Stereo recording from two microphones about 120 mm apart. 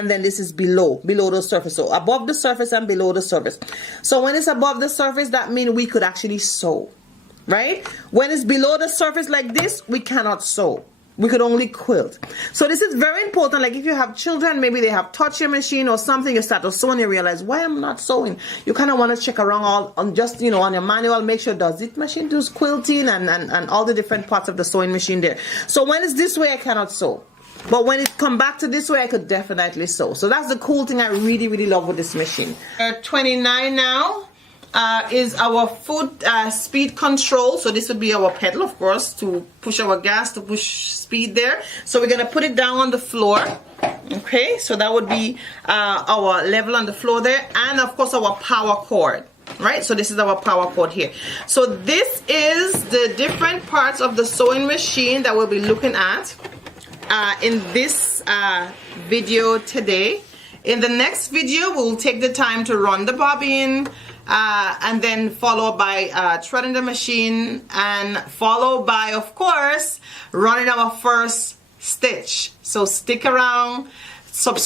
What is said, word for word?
and then this is below, below the surface. So above the surface and below the surface. So when it's above the surface, that means we could actually sew, right? When it's below the surface like this, we cannot sew. We could only quilt. So this is very important. Like if you have children, maybe they have touch your machine or something, you start to sew and you realize, why am I not sewing? You kind of want to check around all on just, you know, on your manual, make sure, does this machine do quilting and, and, and all the different parts of the sewing machine there. So when it's this way, I cannot sew. But when it come back to this way, I could definitely sew. So that's the cool thing I really, really love with this machine. Uh, twenty-nine now uh, is our foot uh, speed control. So this would be our pedal, of course, to push our gas, to push speed there. So we're going to put it down on the floor. Okay, so that would be uh, our level on the floor there. And, of course, our power cord. Right, so this is our power cord here. So this is the different parts of the sewing machine that we'll be looking at Uh, in this uh, video today. In the next video, we'll take the time to run the bobbin uh, and then followed by uh, threading the machine and followed by, of course, running our first stitch. So stick around, subscribe.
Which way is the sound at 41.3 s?
15° right (ahead or behind).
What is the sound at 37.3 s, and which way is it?
Speech, centre (ahead or behind).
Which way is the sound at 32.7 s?
Centre (ahead or behind).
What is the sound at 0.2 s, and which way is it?
A woman's voice, 25° left (ahead or behind).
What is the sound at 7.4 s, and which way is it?
A woman's voice, 40° left (ahead or behind).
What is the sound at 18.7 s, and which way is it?
Speech, 30° left (ahead or behind).